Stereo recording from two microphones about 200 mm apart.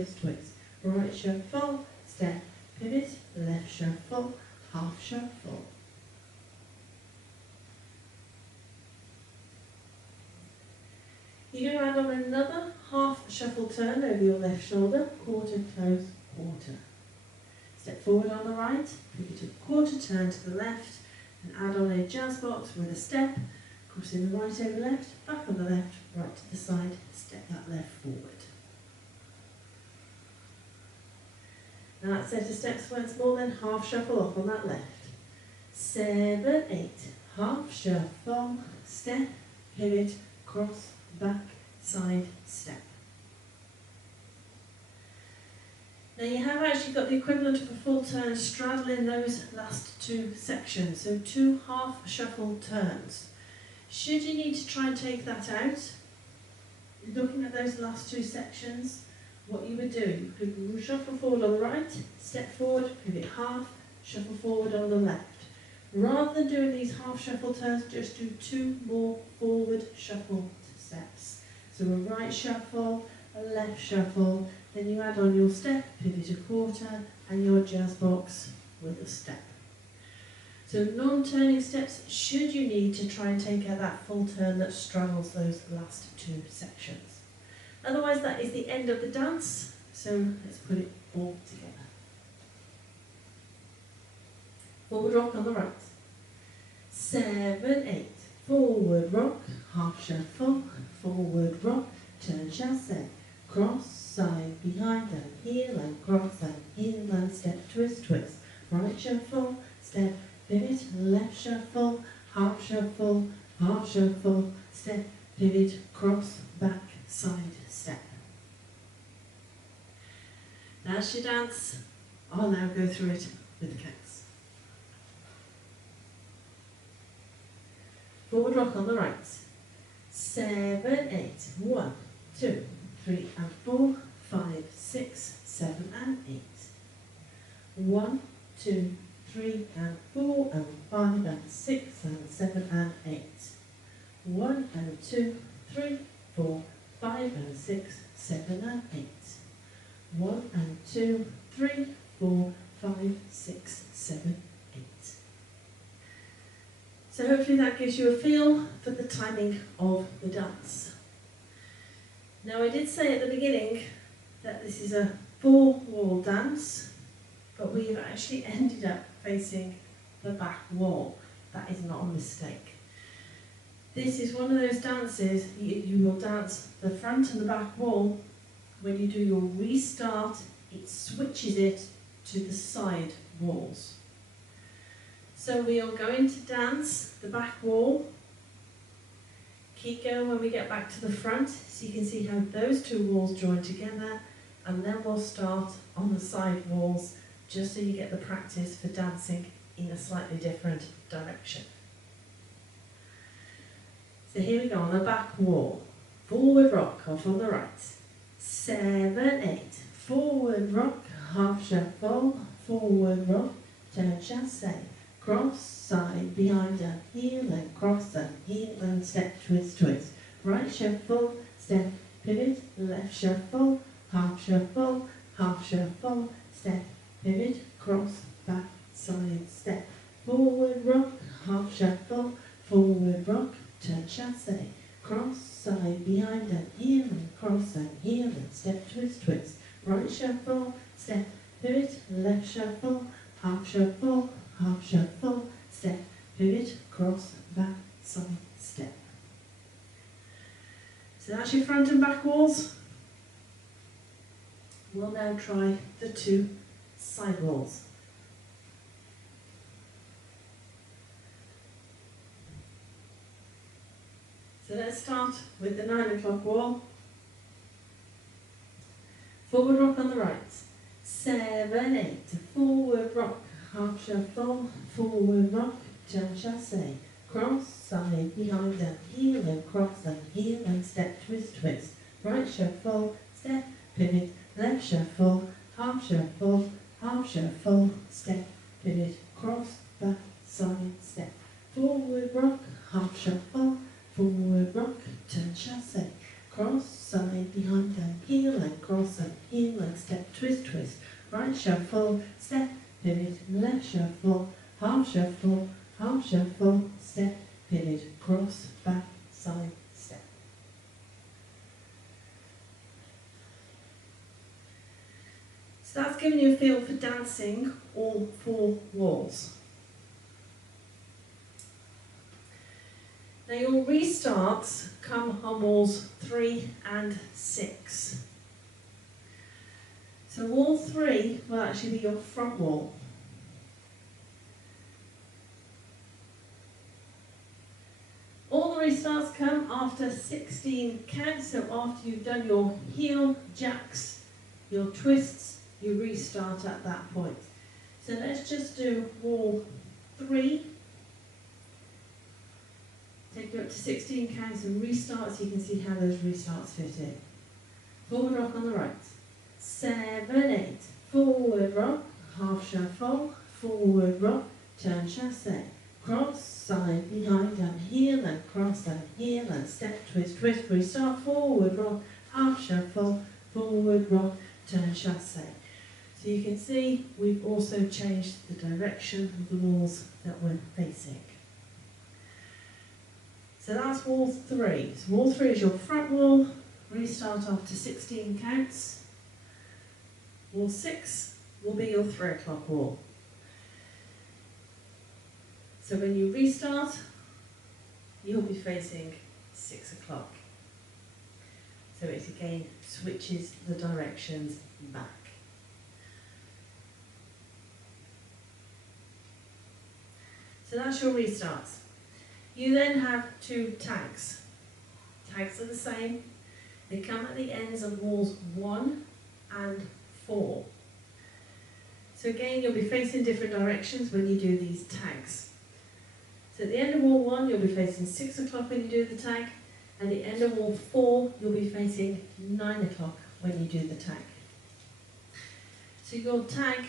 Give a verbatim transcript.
twists. Right shuffle, step, pivot, left shuffle, half shuffle. You're going to add on another half shuffle turn over your left shoulder, quarter, close, quarter. Step forward on the right, pivot a quarter turn to the left, and add on a jazz box with a step, crossing the right over left, back on the left, right to the side, step that left forward. Now that set of steps once more, then half shuffle off on that left. Seven, eight, half shuffle, step, pivot, cross, back, side, step. Now you have actually got the equivalent of a full turn straddling those last two sections, so two half shuffle turns. Should you need to try and take that out, looking at those last two sections, what you would do, you could shuffle forward on the right, step forward, pivot half, shuffle forward on the left. Rather than doing these half shuffle turns, just do two more forward shuffle steps. So a right shuffle, a left shuffle, then you add on your step, pivot a quarter, and your jazz box with a step. So non-turning steps, should you need to try and take out that full turn that straddles those last two sections. Otherwise, that is the end of the dance, so let's put it all together. Forward rock on the right. Seven, eight. Forward rock, half shuffle, forward rock, turn chassé, cross, side, behind and heel and cross and heel and step, twist, twist. Right shuffle, step, pivot, left shuffle, half shuffle, half shuffle, step, pivot, cross, back, side, step. That's your dance. I'll now go through it with the counts. Forward rock on the right. Seven, eight. One, two, three and four, five, six, seven and eight. One, two, three and four and five and six and seven and eight. One and two, three, four, five and six, seven and eight. One and two, three, four, five, six, seven, eight. So hopefully that gives you a feel for the timing of the dance. Now I did say at the beginning that this is a four-wall dance, but we've actually ended up facing the back wall. That is not a mistake. This is one of those dances you, you will dance the front and the back wall. When you do your restart, it switches it to the side walls. So we are going to dance the back wall. Keep going when we get back to the front, so you can see how those two walls join together, and then we'll start on the side walls, just so you get the practice for dancing in a slightly different direction. So here we go on the back wall. Forward rock off on the right. Seven, eight. Forward rock, half shuffle, forward rock, turn chassé, cross, side, behind and heel and cross and heel and step, twist, twist. Right shuffle, step, pivot, left shuffle, half shuffle, half shuffle, step, pivot, cross, back, side, step, forward rock, half shuffle, forward rock, turn chassé, cross, side, behind and heel and cross and heel and step, twist, twist, right shuffle, step, pivot, left shuffle, half shuffle, half shuffle, step, pivot, cross, back, side, step. So that's your front and back walls. We'll now try the two side walls. So let's start with the nine o'clock wall. Forward rock on the right. Seven, eight, forward rock, half shuffle, forward rock, turn chassé, cross, side, behind and heel and cross and heel and step, twist, twist, right shuffle, step, pivot, left shuffle, half shuffle, half shuffle, step, pivot, cross, back, side, step, forward rock, half shuffle, forward rock, turn chassé, cross, side, behind and heel and cross and heel and step, twist, twist, right shuffle, step, pivot, left shuffle, half shuffle, half shuffle, step, pivot, cross, back, side, step. So that's giving you a feel for dancing all four walls. Now your restarts come on walls three and six. So wall three will actually be your front wall. All the restarts come after sixteen counts, so after you've done your heel jacks, your twists, you restart at that point. So let's just do wall three. Take you up to sixteen counts and restart so you can see how those restarts fit in. Forward rock on the right. Seven, eight, forward rock, half shuffle, forward rock, turn chassé, cross, side, behind and heel and cross and heel and step, twist, twist, restart, forward rock, half shuffle, forward rock, turn chassé. So you can see we've also changed the direction of the walls that we're facing. So that's wall three. So wall three is your front wall, restart after sixteen counts. Wall six will be your three o'clock wall. So when you restart, you'll be facing six o'clock. So it again switches the directions back. So that's your restarts. You then have two tags. Tags are the same. They come at the ends of walls one and four. So again, you'll be facing different directions when you do these tags. So at the end of wall one, you'll be facing six o'clock when you do the tag. At the end of wall four, you'll be facing nine o'clock when you do the tag. So your tag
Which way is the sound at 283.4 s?
10° left (ahead or behind).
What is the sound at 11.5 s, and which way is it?
Speech, 5° left (ahead or behind).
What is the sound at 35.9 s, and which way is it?
Speech, 10° left (ahead or behind).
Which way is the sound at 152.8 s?
5° left (ahead or behind).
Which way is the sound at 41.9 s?
10° left (ahead or behind).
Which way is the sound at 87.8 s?
5° left (ahead or behind).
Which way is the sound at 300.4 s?
5° left (ahead or behind).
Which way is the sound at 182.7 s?
15° left (ahead or behind).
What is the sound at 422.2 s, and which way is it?
Speech, 5° left (ahead or behind).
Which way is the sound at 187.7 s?
20° left (ahead or behind).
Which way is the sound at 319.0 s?
20° left (ahead or behind).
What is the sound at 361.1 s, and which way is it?
Speech, 20° left (ahead or behind).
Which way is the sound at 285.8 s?
10° left (ahead or behind).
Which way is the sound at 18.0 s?
20° left (ahead or behind).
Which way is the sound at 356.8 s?
5° left (ahead or behind).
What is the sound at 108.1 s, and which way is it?
Speech, 15° left (ahead or behind).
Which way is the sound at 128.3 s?
10° left (ahead or behind).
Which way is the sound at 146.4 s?
10° left (ahead or behind).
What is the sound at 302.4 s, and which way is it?
Humming, 5° left (ahead or behind).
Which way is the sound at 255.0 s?
10° left (ahead or behind).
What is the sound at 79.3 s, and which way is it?
A woman's voice, 5° left (ahead or behind).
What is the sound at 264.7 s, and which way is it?
Speech, 5° left (ahead or behind).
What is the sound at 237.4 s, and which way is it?
Speech, 15° left (ahead or behind).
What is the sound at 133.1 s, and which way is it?
A man's voice, 10° left (ahead or behind).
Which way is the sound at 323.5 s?
5° left (ahead or behind).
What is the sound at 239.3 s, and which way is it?
Speech, 10° left (ahead or behind).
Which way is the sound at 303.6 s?
15° left (ahead or behind).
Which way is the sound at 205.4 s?
20° left (ahead or behind).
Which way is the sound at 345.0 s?
5° left (ahead or behind).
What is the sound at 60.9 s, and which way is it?
A woman's voice, 5° left (ahead or behind).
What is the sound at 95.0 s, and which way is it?
Speech, 10° left (ahead or behind).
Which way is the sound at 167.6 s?
15° left (ahead or behind).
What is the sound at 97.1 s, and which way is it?
Speech, 5° left (ahead or behind).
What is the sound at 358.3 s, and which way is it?
Speech, 15° left (ahead or behind).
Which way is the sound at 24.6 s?
10° left (ahead or behind).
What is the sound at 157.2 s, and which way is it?
A woman's voice, 5° left (ahead or behind).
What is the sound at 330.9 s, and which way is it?
A woman's voice, 5° left (ahead or behind).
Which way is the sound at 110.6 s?
10° left (ahead or behind).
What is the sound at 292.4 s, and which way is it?
Speech, 15° left (ahead or behind).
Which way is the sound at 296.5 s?
15° left (ahead or behind).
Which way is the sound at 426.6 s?
5° left (ahead or behind).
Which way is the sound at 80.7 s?
10° left (ahead or behind).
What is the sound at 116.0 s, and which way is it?
A man's voice, 15° left (ahead or behind).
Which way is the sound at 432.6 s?
10° left (ahead or behind).